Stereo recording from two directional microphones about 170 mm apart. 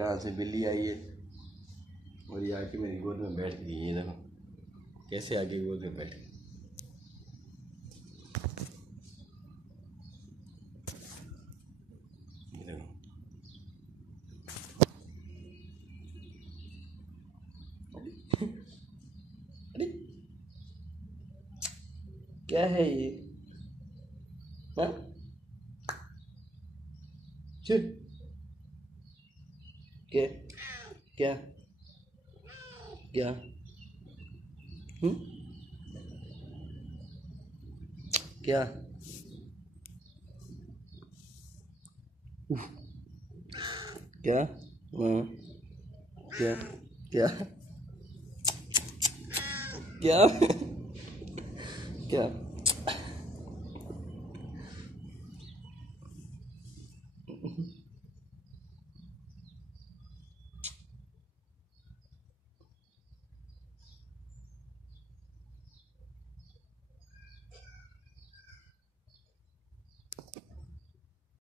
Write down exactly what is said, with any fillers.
यहाँ से बिल्ली आई है और ये आके मेरी गोद में बैठ गई है। देखो कैसे आके गोद में बैठ गई। क्या है ये? हाँ? चुप। क्या क्या क्या हम्म क्या क्या हाँ क्या क्या क्या क्या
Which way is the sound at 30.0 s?
30° right (ahead or behind).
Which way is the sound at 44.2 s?
45° right (ahead or behind).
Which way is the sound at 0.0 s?
20° right (ahead or behind).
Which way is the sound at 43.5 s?
25° right (ahead or behind).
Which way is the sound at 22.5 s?
30° right (ahead or behind).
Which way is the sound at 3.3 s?
30° right (ahead or behind).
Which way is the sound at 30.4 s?
15° right (ahead or behind).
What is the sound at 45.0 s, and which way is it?
Speech, 45° right (ahead or behind).